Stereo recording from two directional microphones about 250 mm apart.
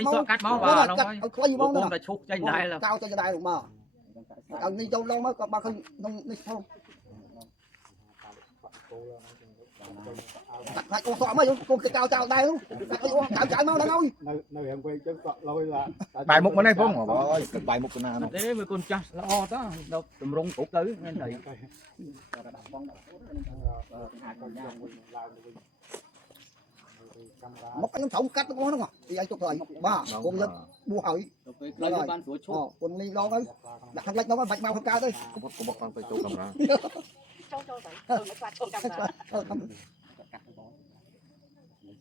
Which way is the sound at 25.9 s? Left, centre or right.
Centre.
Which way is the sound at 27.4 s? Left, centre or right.
Centre.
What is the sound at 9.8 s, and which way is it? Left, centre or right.
Speech, right.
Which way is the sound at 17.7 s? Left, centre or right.
Right.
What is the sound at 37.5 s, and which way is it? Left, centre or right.
Speech, centre.